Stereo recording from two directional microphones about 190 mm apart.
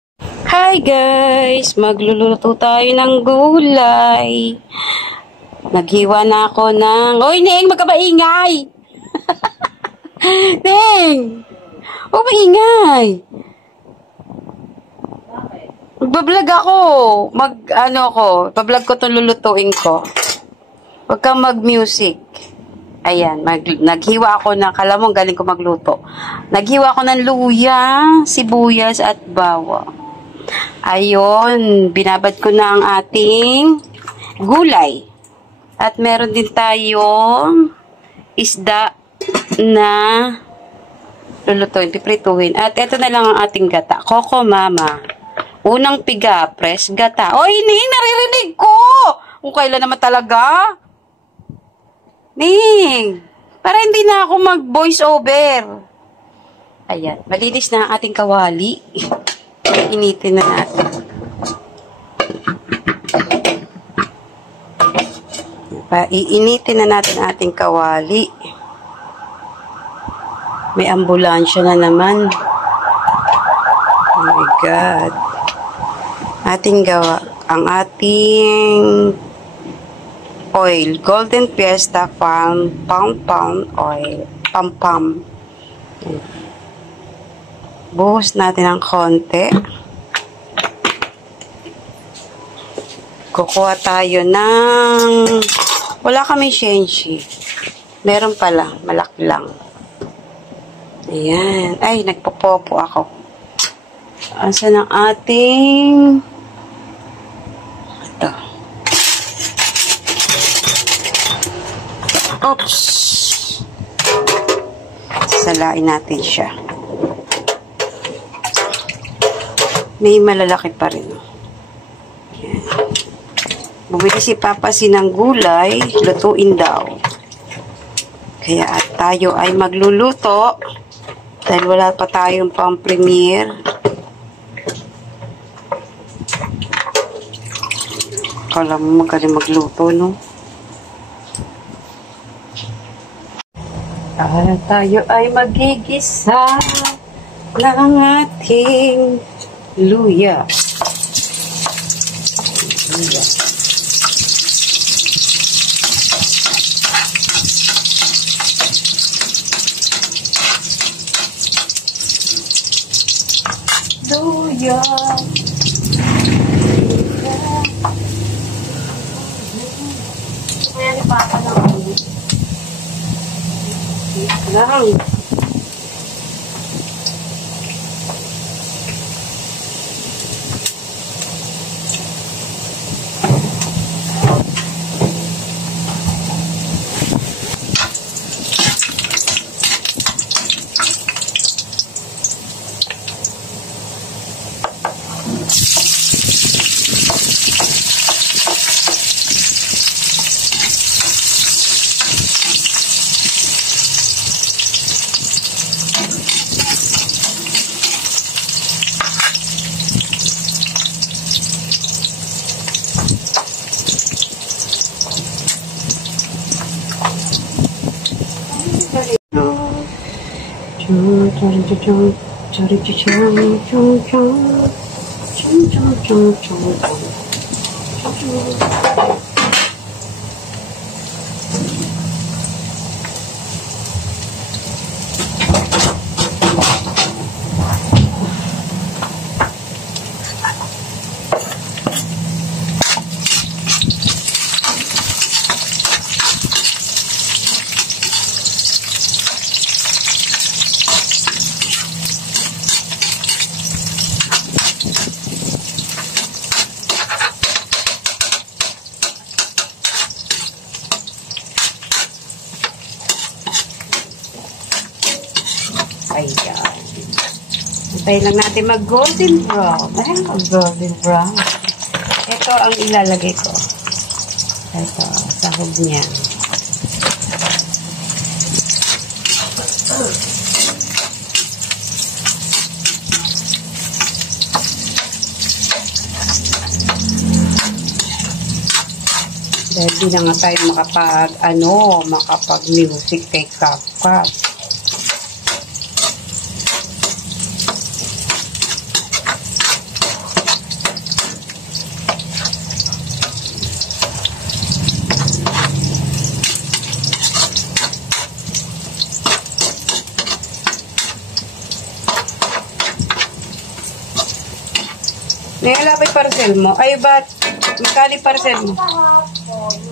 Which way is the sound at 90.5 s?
25° left (ahead or behind).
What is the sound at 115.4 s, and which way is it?
Speech, 10° left (ahead or behind).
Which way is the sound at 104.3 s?
15° left (ahead or behind).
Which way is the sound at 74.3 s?
15° left (ahead or behind).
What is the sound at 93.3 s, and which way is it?
Speech, 5° right (ahead or behind).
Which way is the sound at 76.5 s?
15° left (ahead or behind).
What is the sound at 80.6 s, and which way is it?
Speech, 15° left (ahead or behind).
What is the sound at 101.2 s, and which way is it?
Speech, 15° left (ahead or behind).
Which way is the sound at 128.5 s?
5° left (ahead or behind).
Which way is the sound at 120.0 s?
10° left (ahead or behind).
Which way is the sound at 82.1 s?
5° left (ahead or behind).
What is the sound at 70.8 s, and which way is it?
Speech, 10° left (ahead or behind).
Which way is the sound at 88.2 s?
15° left (ahead or behind).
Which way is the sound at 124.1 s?
10° left (ahead or behind).